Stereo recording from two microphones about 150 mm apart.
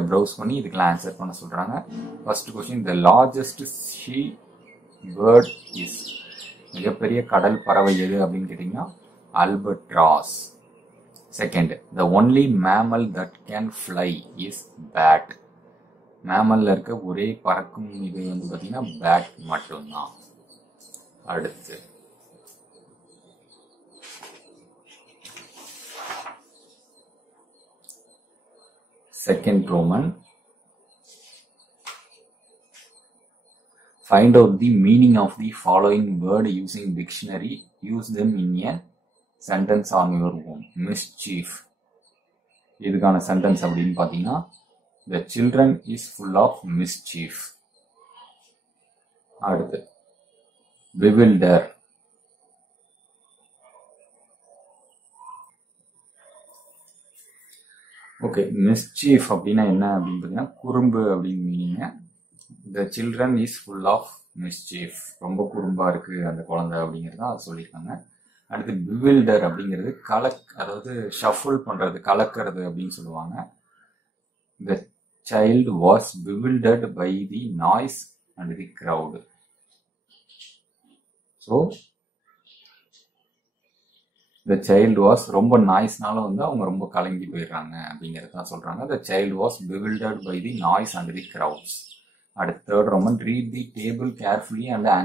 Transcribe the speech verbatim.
Browse பண்ணி இதுக்கெல்லாம் answer பண்ண சொல்கிறாங்க. First question, the largest sea bird is, மிகப்பெரிய கடல் பறவை எது அப்படின்னு கேட்டிங்கன்னா albatross. Second, the only mammal that can fly is bad, மேமல்ல இருக்க ஒரே பறக்கும் இது வந்து பார்த்தீங்கன்னா பேட் மட்டும்தான். அடுத்து second Roman, find out the meaning of the following word using dictionary, use them in a sentence on your own. Mischief, இதுக்கான sentence அப்படின்னு பார்த்தீங்கன்னா the children is full of mischief. அடுத்து bewilder, ஓகே. mischief அப்படின்னா என்ன அப்படின்னு பார்த்தீங்கன்னா குறும்பு அப்படின்னு மீனிங்க. The children is full of mischief, ரொம்ப குறும்பா இருக்கு அந்த குழந்தை அப்படிங்கிறத அது சொல்லியிருக்காங்க. அடுத்து bewilder அப்படிங்கிறது கலக், அதாவது ஷஃபிள் பண்றது, கலக்கிறது அப்படின்னு சொல்லுவாங்க. The child was bewildered by the noise and the crowd. So the child was, ரொம்ப நாய்ஸ்னால வந்து அவங்க ரொம்ப கலங்கி போயிடுறாங்க அப்படிங்கிறத சொல்றாங்க. The child was bewildered by the noise and the crowds. At third Roman, read the table carefully and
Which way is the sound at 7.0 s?
10° right (ahead or behind).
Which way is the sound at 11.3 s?
10° right (ahead or behind).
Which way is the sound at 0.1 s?
15° right (ahead or behind).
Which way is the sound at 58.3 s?
10° right (ahead or behind).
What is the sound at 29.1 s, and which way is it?
A woman's voice, 15° right (ahead or behind).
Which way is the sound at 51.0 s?
20° right (ahead or behind).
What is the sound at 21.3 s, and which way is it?
Speech, 20° right (ahead or behind).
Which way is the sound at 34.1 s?
15° right (ahead or behind).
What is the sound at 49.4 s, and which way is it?
A man's voice, 20° right (ahead or behind).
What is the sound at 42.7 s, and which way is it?
Speech, 20° right (ahead or behind).